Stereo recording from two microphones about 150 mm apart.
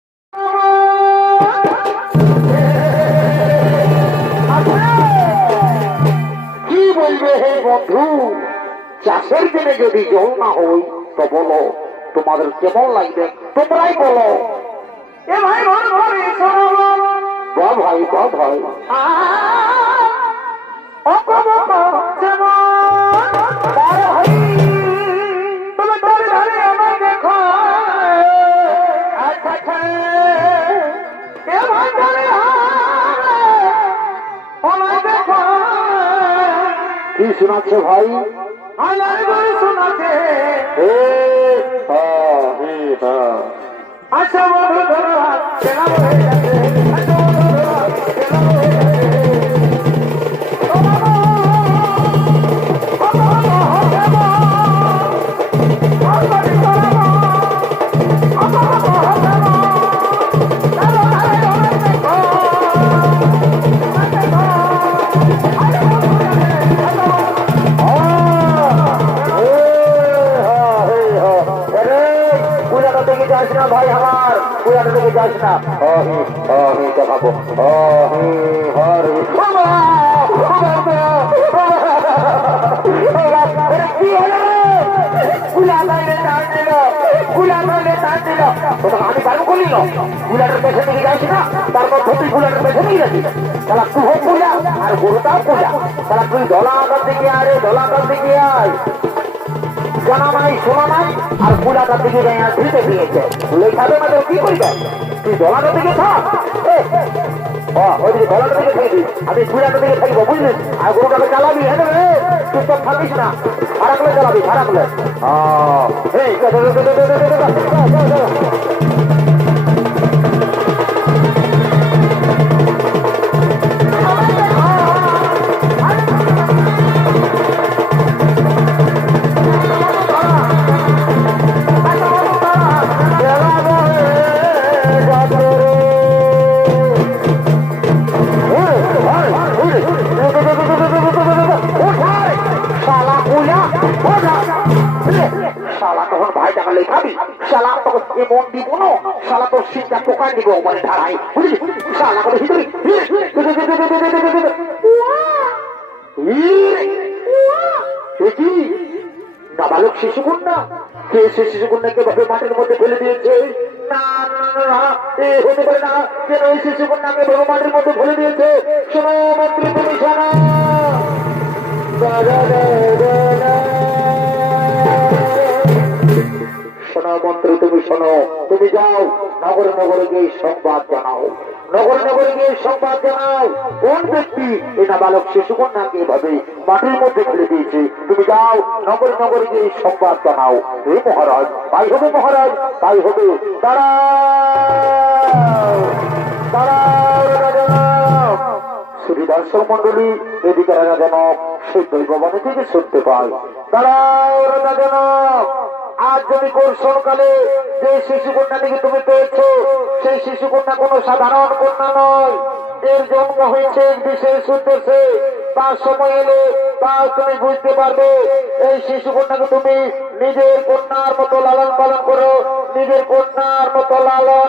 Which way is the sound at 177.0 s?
20° right (ahead or behind).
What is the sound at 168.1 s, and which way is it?
A man's voice, 25° right (ahead or behind).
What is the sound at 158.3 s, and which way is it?
A man's voice, 20° right (ahead or behind).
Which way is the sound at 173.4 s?
25° right (ahead or behind).